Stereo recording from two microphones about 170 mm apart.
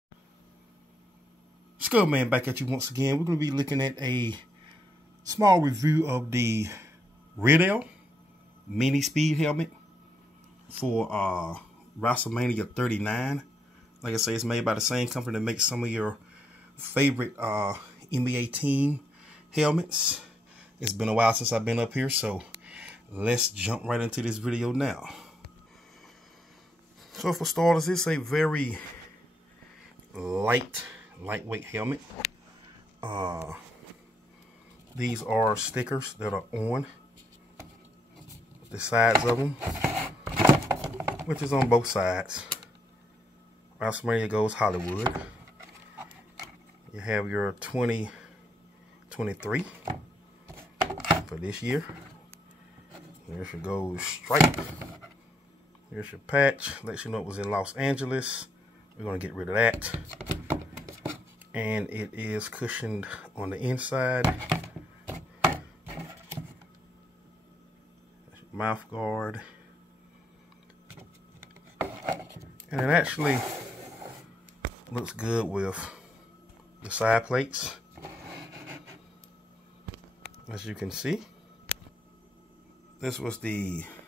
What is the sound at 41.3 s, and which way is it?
Speech, 5° right (ahead or behind).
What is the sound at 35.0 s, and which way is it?
Speech, 5° right (ahead or behind).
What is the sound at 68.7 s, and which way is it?
Speech, 10° right (ahead or behind).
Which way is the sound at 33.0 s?
25° right (ahead or behind).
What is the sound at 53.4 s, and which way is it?
Speech, 5° right (ahead or behind).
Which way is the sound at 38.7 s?
5° right (ahead or behind).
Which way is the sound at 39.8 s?
10° right (ahead or behind).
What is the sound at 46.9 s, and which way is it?
Speech, 5° right (ahead or behind).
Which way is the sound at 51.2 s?
5° right (ahead or behind).